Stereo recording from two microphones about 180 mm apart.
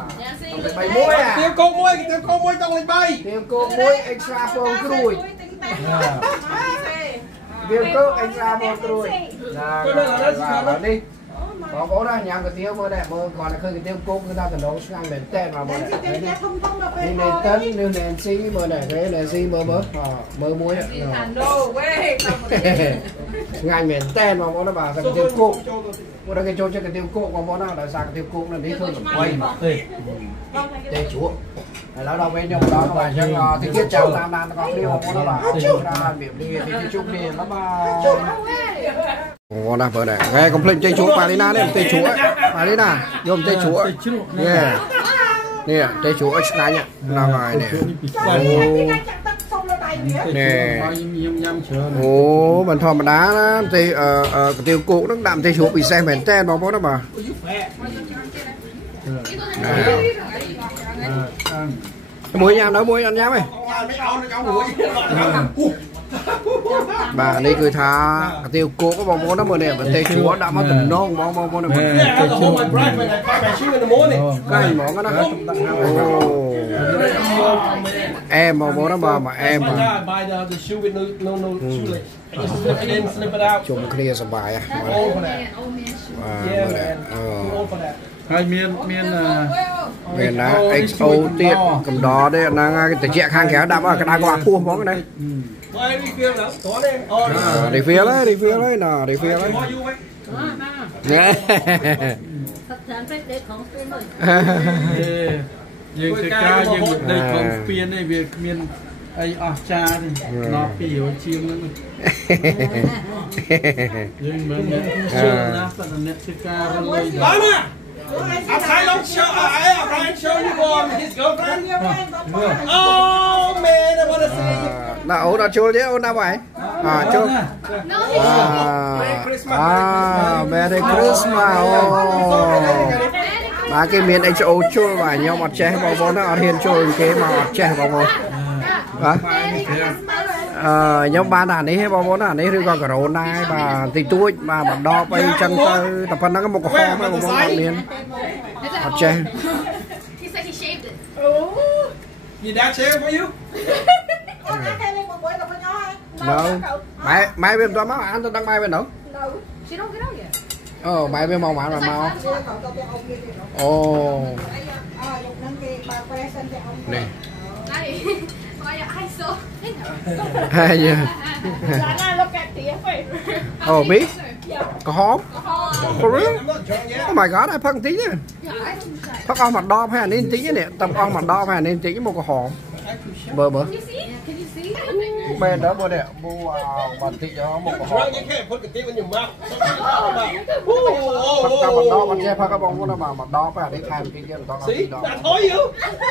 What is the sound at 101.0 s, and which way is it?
Speech, 45° right (ahead or behind).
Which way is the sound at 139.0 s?
Centre (ahead or behind).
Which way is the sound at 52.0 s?
15° right (ahead or behind).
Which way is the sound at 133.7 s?
15° right (ahead or behind).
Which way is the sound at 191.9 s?
20° right (ahead or behind).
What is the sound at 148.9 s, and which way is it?
Speech, 25° right (ahead or behind).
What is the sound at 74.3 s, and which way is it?
Speech, 10° right (ahead or behind).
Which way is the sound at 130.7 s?
15° right (ahead or behind).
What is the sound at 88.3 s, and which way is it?
Speech, 65° right (ahead or behind).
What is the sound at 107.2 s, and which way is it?
Speech, 10° right (ahead or behind).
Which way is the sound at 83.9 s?
25° left (ahead or behind).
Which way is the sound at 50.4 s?
10° right (ahead or behind).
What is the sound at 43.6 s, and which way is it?
Speech, 25° right (ahead or behind).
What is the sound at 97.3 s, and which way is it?
Speech, 10° right (ahead or behind).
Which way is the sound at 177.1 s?
20° right (ahead or behind).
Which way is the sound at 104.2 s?
25° right (ahead or behind).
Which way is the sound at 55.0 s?
20° right (ahead or behind).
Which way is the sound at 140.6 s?
10° right (ahead or behind).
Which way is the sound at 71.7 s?
40° right (ahead or behind).